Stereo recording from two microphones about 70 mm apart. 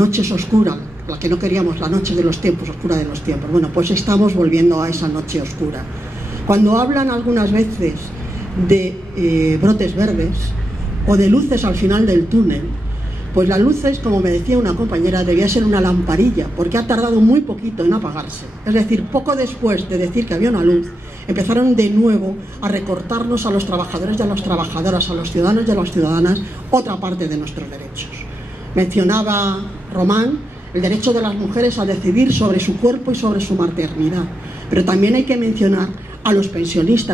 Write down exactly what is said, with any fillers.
Noches oscuras, la que no queríamos, la noche de los tiempos, oscura de los tiempos. Bueno, pues estamos volviendo a esa noche oscura. Cuando hablan algunas veces de eh, brotes verdes o de luces al final del túnel, pues las luces, como me decía una compañera, debía ser una lamparilla, porque ha tardado muy poquito en apagarse. Es decir, poco después de decir que había una luz, empezaron de nuevo a recortarnos a los trabajadores y a las trabajadoras, a los ciudadanos y a las ciudadanas, otra parte de nuestros derechos. Mencionaba Román el derecho de las mujeres a decidir sobre su cuerpo y sobre su maternidad, pero también hay que mencionar a los pensionistas.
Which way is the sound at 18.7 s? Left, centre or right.
Right.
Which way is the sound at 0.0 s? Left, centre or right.
Right.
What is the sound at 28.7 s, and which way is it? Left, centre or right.
A woman's voice, right.